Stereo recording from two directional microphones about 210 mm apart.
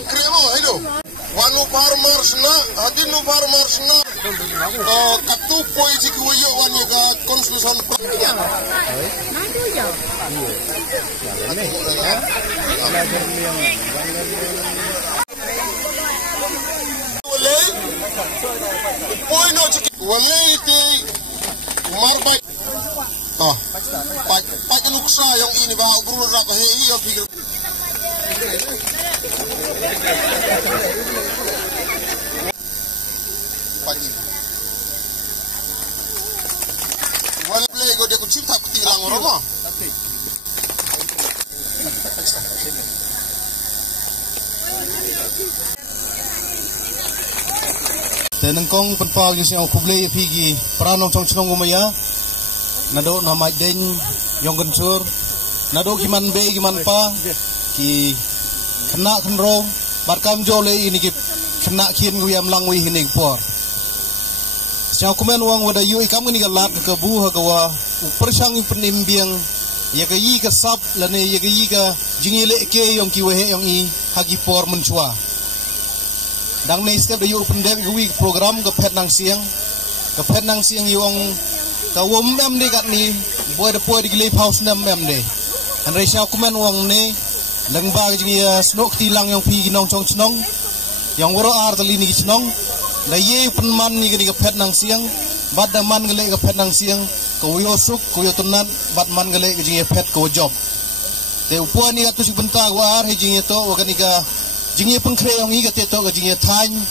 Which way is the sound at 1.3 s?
40° right (ahead or behind).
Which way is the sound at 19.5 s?
35° right (ahead or behind).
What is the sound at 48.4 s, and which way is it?
Speech, 35° right (ahead or behind).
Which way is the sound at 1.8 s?
40° right (ahead or behind).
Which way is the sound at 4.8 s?
40° right (ahead or behind).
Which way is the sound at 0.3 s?
25° right (ahead or behind).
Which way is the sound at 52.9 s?
30° right (ahead or behind).